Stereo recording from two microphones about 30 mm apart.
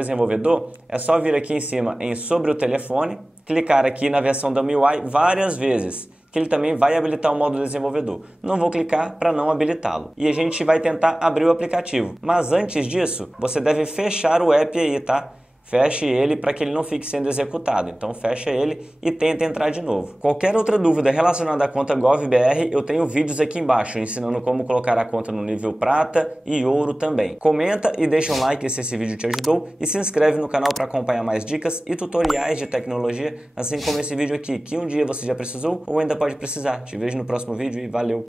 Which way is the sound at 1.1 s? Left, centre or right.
Right.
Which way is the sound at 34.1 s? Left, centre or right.
Right.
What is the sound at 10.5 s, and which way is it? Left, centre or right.
A man's voice, right.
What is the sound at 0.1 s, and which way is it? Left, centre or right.
A man's voice, right.